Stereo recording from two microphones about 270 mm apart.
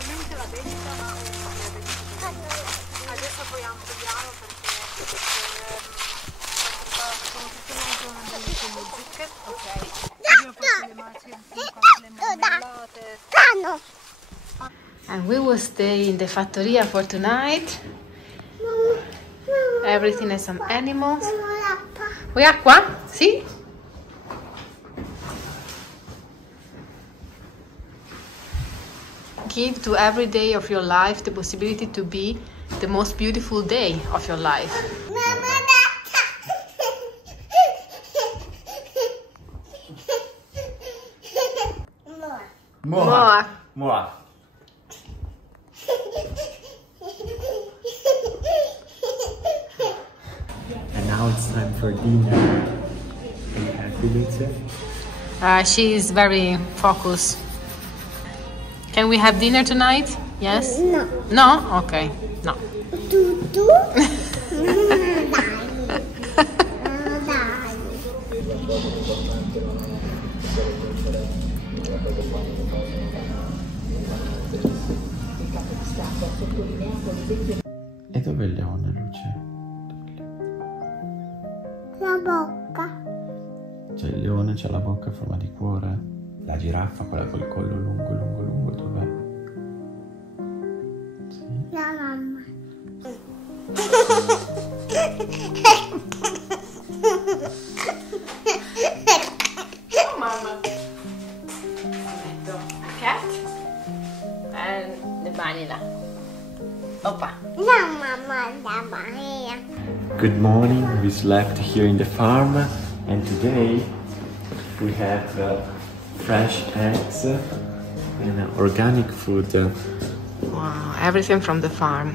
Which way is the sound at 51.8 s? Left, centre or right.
Right.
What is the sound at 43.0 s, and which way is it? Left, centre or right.
Speech, centre.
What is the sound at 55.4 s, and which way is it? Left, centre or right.
A woman's voice, centre.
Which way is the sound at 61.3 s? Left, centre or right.
Centre.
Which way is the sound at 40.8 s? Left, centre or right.
Centre.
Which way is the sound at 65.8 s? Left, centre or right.
Centre.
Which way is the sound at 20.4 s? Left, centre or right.
Centre.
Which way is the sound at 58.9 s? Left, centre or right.
Centre.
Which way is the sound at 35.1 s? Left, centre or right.
Centre.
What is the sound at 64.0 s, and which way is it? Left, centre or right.
Laughter, centre.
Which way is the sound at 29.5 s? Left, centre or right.
Centre.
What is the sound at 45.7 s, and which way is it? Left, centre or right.
Laughter, centre.